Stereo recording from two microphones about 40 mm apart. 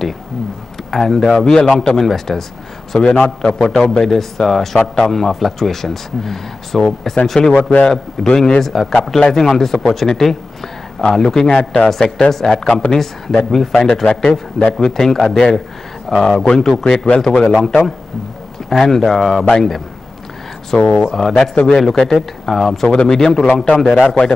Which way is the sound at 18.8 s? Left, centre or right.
Centre.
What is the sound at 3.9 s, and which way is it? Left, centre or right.
Speech, centre.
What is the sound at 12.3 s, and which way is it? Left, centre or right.
Speech, centre.